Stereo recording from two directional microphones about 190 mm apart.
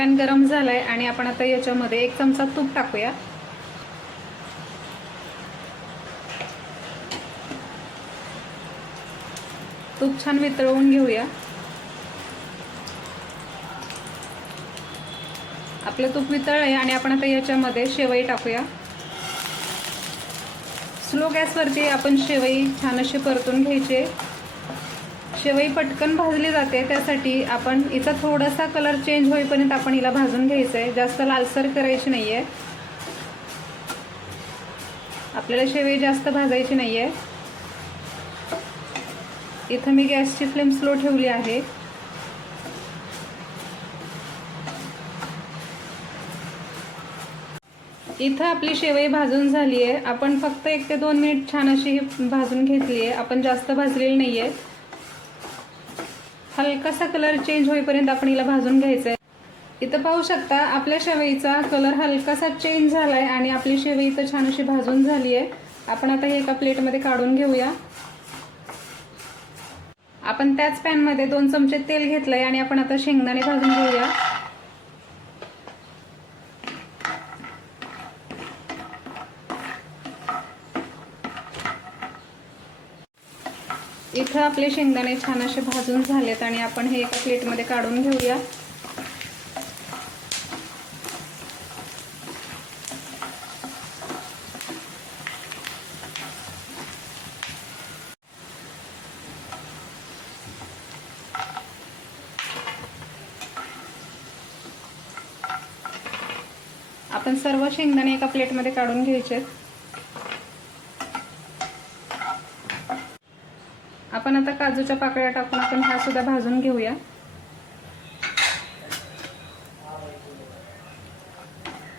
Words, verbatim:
Pan गरम झालाय आणि आपण आता याच्यामध्ये एक चमचा तूप टाकूया. तूप छान वितळवून घेऊया. आपलं तूप वितळलंय आणि आपण आता याच्यामध्ये शेवई टाकूया. स्लो गॅसवरती आपण शेवई छान अशी परतून घ्यायची. शेवई पटकन भाजली जाते, त्यासाठी आपण हिचा थोडासा कलर चेंज होईपर्यंत आपण हिला भाजून घ्यायचं आहे. जास्त लालसर करायची नाही आहे. आपल्याला शेवई जास्त भाजायची नाही आहे. इथं मी गॅसची फ्लेम स्लो ठेवली आहे. इथं आपली शेवई भाजून झाली आहे. आपण फक्त एक ते दोन मिनिट छान अशी भाजून घेतली आहे. आपण जास्त भाजलेली नाही आहे. हलकासा कलर चेंज होईपर्यंत आपण हिला भाजून घ्यायचं आहे. इथं पाहू शकता आपल्या शेवईचा कलर हलकासा चेंज झालाय आणि आपली शेवई इथं छान अशी भाजून झाली आहे. आपण आता हे एका प्लेटमध्ये काढून घेऊया. आपण त्याच पॅनमध्ये दोन चमचे तेल घेतलंय आणि आपण आता शेंगदाणे भाजून घेऊया. इथं आपले शेंगदाणे छान असे भाजून झालेत आणि आपण हे एका प्लेटमध्ये काढून घेऊया. आपण सर्व शेंगदाणे एका प्लेटमध्ये काढून घ्यायचे. आपण आता काजूच्या पाकळ्या टाकून आपण हा सुद्धा भाजून घेऊया.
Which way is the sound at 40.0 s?
5° left (ahead or behind).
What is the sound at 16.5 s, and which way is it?
A woman's voice, centre (ahead or behind).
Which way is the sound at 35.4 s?
5° left (ahead or behind).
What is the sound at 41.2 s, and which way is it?
A woman's voice, 5° left (ahead or behind).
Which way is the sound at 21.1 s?
10° left (ahead or behind).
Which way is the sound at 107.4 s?
5° left (ahead or behind).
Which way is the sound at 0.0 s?
Centre (ahead or behind).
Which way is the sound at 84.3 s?
5° right (ahead or behind).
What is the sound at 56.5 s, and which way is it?
A woman's voice, centre (ahead or behind).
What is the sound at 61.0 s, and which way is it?
A woman's voice, 15° left (ahead or behind).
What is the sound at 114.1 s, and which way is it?
Speech, 10° left (ahead or behind).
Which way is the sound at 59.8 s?
15° left (ahead or behind).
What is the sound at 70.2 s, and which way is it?
A woman's voice, 5° left (ahead or behind).